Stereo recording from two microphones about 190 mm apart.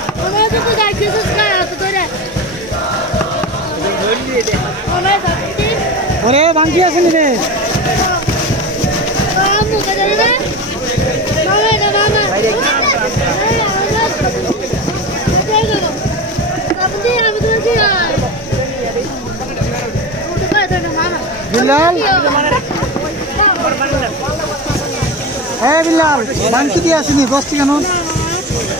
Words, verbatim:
Ona da da herkese sıkayatı böyle. Ona da değil. Oraya bankiyasın ne? Tamam bu kadar da. Tamam tamam. Hayır. Bilal, eh Bilal, bangkit ya sini, bos tiga non.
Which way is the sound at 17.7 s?
45° left (ahead or behind).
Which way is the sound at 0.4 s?
50° left (ahead or behind).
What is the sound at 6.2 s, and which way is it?
Speech, 30° right (ahead or behind).